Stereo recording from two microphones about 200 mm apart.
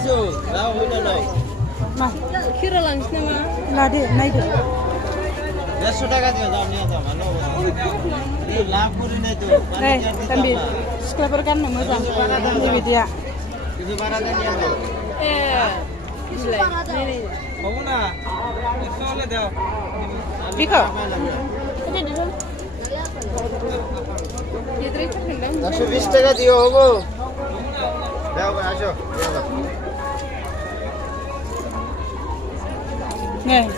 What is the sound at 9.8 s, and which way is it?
A woman's voice, 10° left (ahead or behind).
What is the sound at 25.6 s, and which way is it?
Speech, 15° left (ahead or behind).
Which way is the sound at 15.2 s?
35° left (ahead or behind).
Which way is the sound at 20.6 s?
15° left (ahead or behind).